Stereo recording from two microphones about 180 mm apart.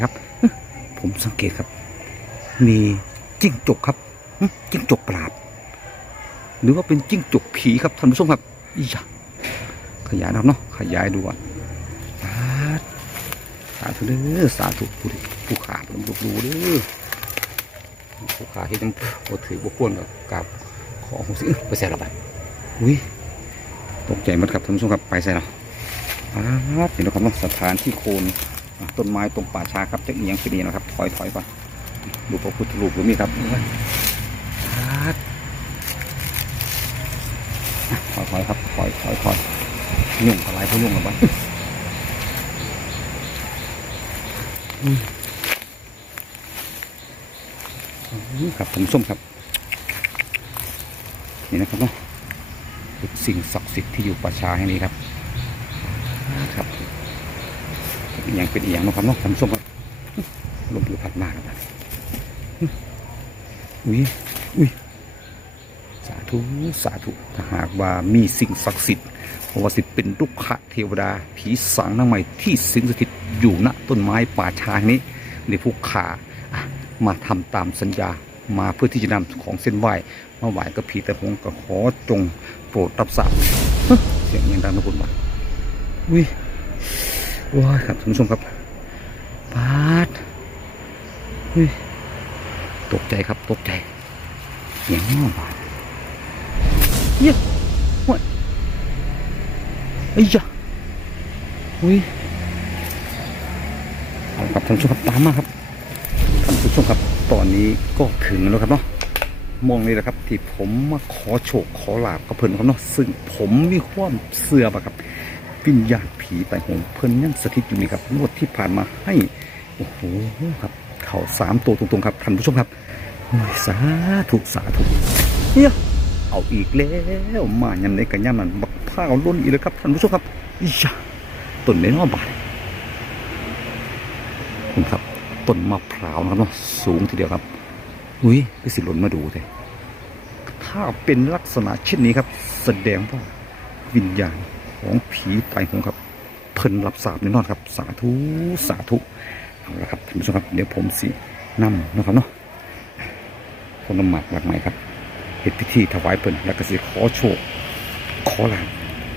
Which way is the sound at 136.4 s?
10° right (ahead or behind).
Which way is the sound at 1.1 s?
10° right (ahead or behind).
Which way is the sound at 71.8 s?
5° left (ahead or behind).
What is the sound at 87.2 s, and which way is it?
Speech, 10° right (ahead or behind).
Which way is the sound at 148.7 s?
5° right (ahead or behind).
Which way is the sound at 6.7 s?
10° right (ahead or behind).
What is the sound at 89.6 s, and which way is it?
Speech, 5° right (ahead or behind).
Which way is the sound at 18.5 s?
Centre (ahead or behind).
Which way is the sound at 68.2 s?
10° right (ahead or behind).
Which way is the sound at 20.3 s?
Centre (ahead or behind).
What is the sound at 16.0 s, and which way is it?
Speech, 15° right (ahead or behind).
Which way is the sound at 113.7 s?
10° right (ahead or behind).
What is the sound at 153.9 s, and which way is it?
Speech, 15° right (ahead or behind).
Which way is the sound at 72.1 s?
10° right (ahead or behind).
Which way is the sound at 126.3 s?
15° right (ahead or behind).